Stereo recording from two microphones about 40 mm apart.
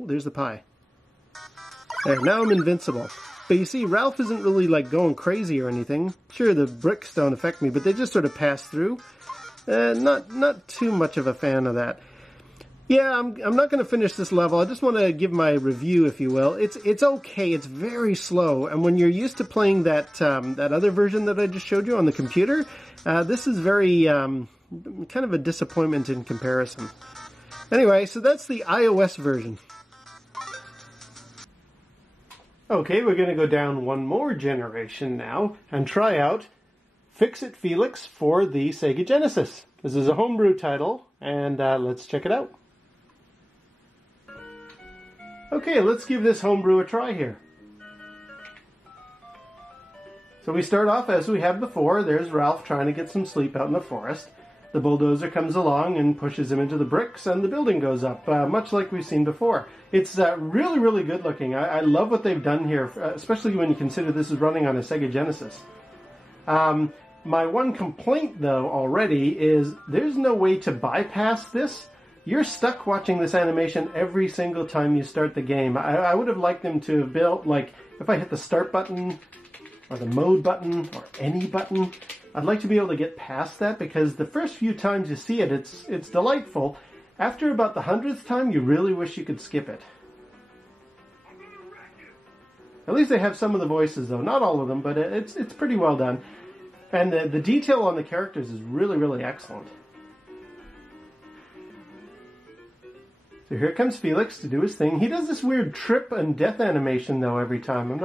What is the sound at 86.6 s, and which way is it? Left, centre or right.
Speech, centre.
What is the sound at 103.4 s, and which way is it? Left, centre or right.
Speech, centre.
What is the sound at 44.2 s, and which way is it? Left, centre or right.
Music, centre.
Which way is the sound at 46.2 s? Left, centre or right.
Centre.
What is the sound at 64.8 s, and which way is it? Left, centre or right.
Speech, centre.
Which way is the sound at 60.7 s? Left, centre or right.
Centre.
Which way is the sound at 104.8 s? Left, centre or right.
Centre.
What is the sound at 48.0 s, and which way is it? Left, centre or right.
Music, centre.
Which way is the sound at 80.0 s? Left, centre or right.
Centre.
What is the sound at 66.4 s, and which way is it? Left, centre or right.
Speech, centre.